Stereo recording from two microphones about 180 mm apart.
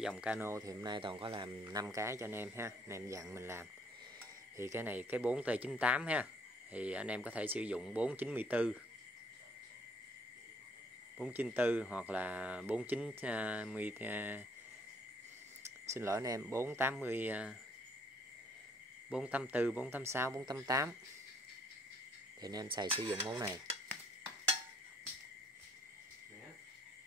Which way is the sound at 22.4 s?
20° right (ahead or behind).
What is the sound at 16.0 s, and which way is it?
Speech, 15° right (ahead or behind).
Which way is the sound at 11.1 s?
5° right (ahead or behind).